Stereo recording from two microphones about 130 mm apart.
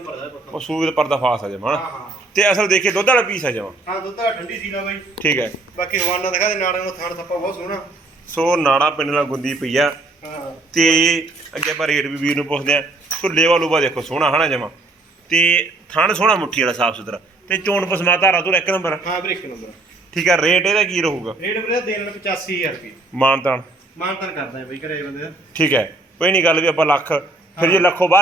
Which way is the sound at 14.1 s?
5° left (ahead or behind).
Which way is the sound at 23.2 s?
10° left (ahead or behind).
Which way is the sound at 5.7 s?
80° left.